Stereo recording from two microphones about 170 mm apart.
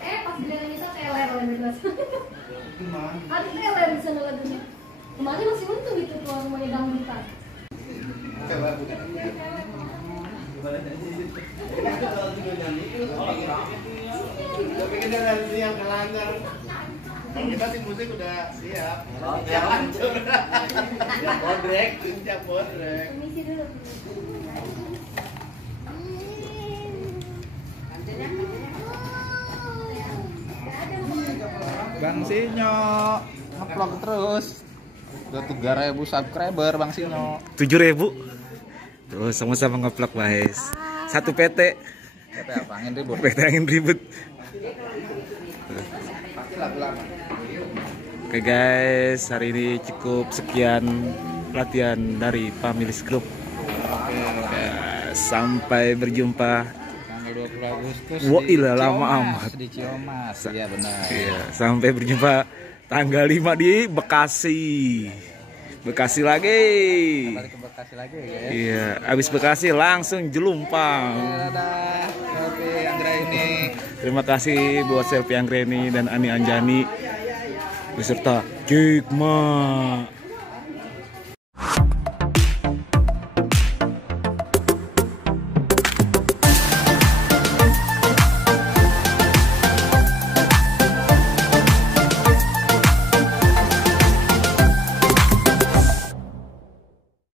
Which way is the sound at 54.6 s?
5° right (ahead or behind).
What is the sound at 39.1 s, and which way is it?
Speech, 30° right (ahead or behind).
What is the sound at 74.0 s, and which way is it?
Speech, 5° left (ahead or behind).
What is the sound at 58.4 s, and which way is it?
A man's voice, 15° right (ahead or behind).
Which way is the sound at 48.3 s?
5° left (ahead or behind).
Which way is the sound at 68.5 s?
5° right (ahead or behind).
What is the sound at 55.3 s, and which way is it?
Speech, 10° right (ahead or behind).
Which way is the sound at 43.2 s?
15° right (ahead or behind).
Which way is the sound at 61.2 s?
10° right (ahead or behind).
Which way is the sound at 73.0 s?
65° right (ahead or behind).